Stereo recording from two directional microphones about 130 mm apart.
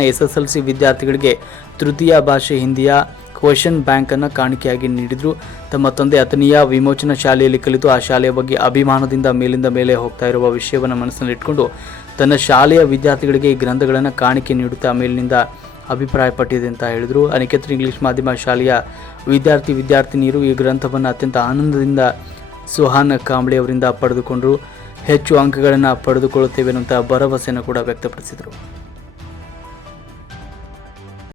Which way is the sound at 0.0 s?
15° left (ahead or behind).